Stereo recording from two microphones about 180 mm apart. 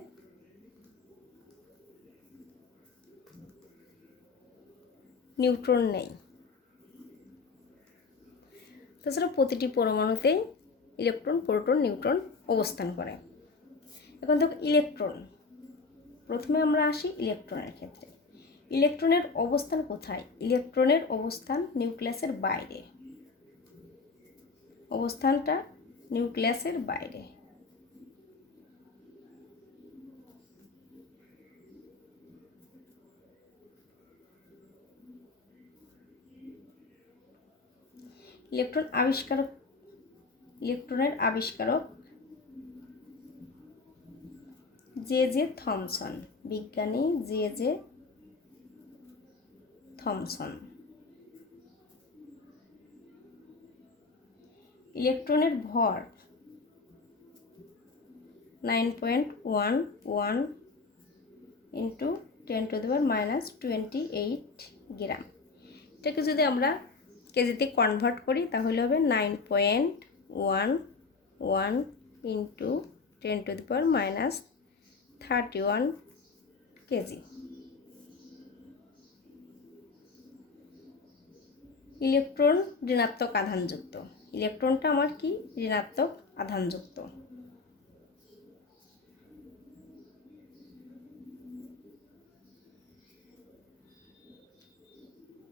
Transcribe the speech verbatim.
Neutron নেই। তাছাড়া প্রতিটি পরমাণুতেই ইলেকট্রন, প্রোটন, নিউট্রন অবস্থান করে। এখন দেখো ইলেকট্রন, প্রথমে আমরা আসি ইলেকট্রনের ক্ষেত্রে। ইলেকট্রনের অবস্থান কোথায়? ইলেকট্রনের অবস্থান নিউক্লিয়াসের বাইরে, অবস্থানটা নিউক্লিয়াসের বাইরে। ইলেকট্রন আবিষ্কারক, ইলেকট্রনের আবিষ্কারক জে জে থমসন, বিজ্ঞানী জে জে থমসন। ইলেকট্রনের ভর nine point one one into ten to the power minus twenty eight gram. এটাকে যদি আমরা কেজিতে কনভার্ট করি তাহলে হবে nine point one one into ten to the power minus thirty one KG. Electron ঋণাত্মক আধানযুক্ত, ইলেকট্রনটা আমার কি ঋণাত্মক আধানযুক্ত।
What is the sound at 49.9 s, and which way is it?
Speech, 60° left (ahead or behind).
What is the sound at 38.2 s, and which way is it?
Speech, 60° left (ahead or behind).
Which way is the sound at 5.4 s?
65° left (ahead or behind).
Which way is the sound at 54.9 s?
55° left (ahead or behind).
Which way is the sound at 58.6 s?
60° left (ahead or behind).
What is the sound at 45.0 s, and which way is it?
A woman's voice, 60° left (ahead or behind).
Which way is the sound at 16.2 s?
60° left (ahead or behind).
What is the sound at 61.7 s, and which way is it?
A woman's voice, 60° left (ahead or behind).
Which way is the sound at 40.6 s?
60° left (ahead or behind).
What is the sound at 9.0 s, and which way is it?
Speech, 60° left (ahead or behind).